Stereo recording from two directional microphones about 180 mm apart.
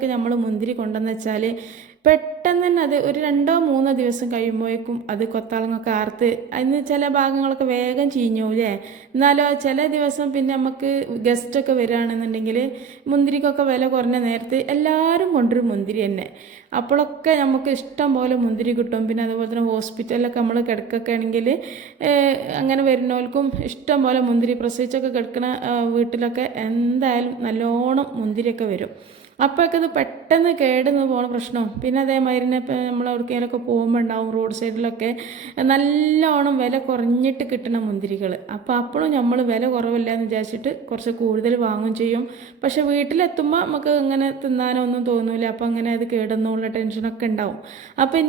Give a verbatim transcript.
നമ്മൾ മുന്തിരി കൊണ്ടെന്ന് വെച്ചാൽ പെട്ടെന്ന് തന്നെ അത് ഒരു രണ്ടോ മൂന്നോ ദിവസം കഴിയുമ്പോഴേക്കും അത് കൊത്താളങ്ങൊക്കെ ആർത്ത് അതിന് ചില ഭാഗങ്ങളൊക്കെ വേഗം ചീഞ്ഞൂല്ലേ. എന്നാലോ ചില ദിവസം പിന്നെ നമുക്ക് ഗസ്റ്റൊക്കെ വരികയാണെന്നുണ്ടെങ്കിൽ മുന്തിരിക്കൊക്കെ വില കുറഞ്ഞ നേരത്ത് എല്ലാവരും കൊണ്ടൊരു മുന്തിരി തന്നെ. അപ്പോഴൊക്കെ നമുക്ക് ഇഷ്ടം പോലെ മുന്തിരി കിട്ടും. പിന്നെ അതുപോലെ തന്നെ ഹോസ്പിറ്റലിലൊക്കെ നമ്മൾ കിടക്കൊക്കെ ആണെങ്കിൽ അങ്ങനെ വരുന്നവർക്കും ഇഷ്ടം പോലെ മുന്തിരി, പ്രസവിച്ചൊക്കെ കിടക്കുന്ന വീട്ടിലൊക്കെ എന്തായാലും നല്ലോണം മുന്തിരിയൊക്കെ വരും. അപ്പോഴൊക്കെ ഇത് പെട്ടെന്ന് കേടുന്ന് പോകുന്ന പ്രശ്നം. പിന്നെ അതേമാതിരി തന്നെ ഇപ്പം നമ്മൾ എവിടേക്കെങ്കിലൊക്കെ പോകുമ്പോൾ ഉണ്ടാവും റോഡ് സൈഡിലൊക്കെ നല്ലോണം വില കുറഞ്ഞിട്ട് കിട്ടുന്ന മുന്തിരികൾ. അപ്പോൾ അപ്പോഴും നമ്മൾ വില കുറവില്ല എന്ന് വിചാരിച്ചിട്ട് കുറച്ച് കൂടുതൽ വാങ്ങും ചെയ്യും. പക്ഷേ വീട്ടിലെത്തുമ്പോൾ നമുക്ക് ഇങ്ങനെ തിന്നാനൊന്നും തോന്നില്ല. അപ്പോൾ അങ്ങനെ അത് കേടുന്നുള്ള ടെൻഷനൊക്കെ ഉണ്ടാവും. അപ്പം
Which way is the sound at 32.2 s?
40° right (ahead or behind).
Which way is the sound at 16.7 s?
45° right (ahead or behind).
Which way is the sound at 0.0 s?
45° right (ahead or behind).